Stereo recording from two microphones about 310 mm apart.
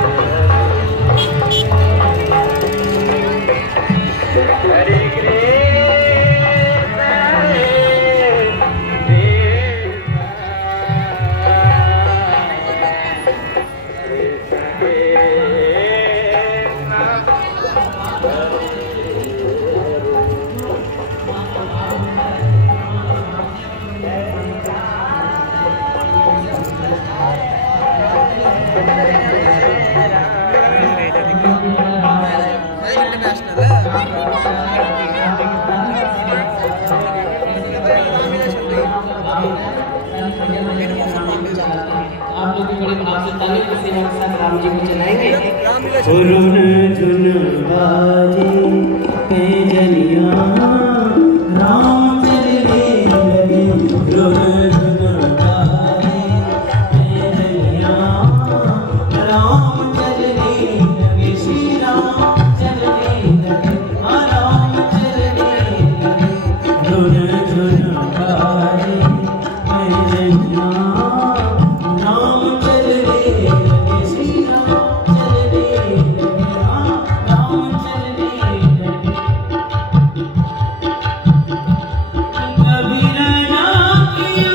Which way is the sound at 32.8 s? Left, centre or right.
Right.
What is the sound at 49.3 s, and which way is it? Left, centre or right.
Chant, left.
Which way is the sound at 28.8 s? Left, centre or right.
Left.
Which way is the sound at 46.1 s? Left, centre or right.
Left.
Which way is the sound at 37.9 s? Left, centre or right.
Right.